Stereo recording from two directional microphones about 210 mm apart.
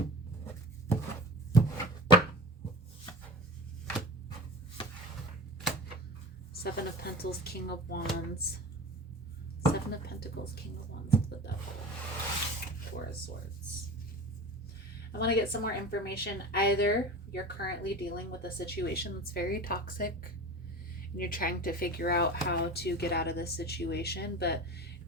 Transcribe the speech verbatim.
Seven of Pentacles, King of Wands. Seven of Pentacles, King of Wands, the Devil. Four of Swords. I want to get some more information. Either you're currently dealing with a situation that's very toxic and you're trying to figure out how to get out of this situation, but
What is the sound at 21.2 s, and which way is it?
Speech, 40° left (ahead or behind).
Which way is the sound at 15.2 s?
50° left (ahead or behind).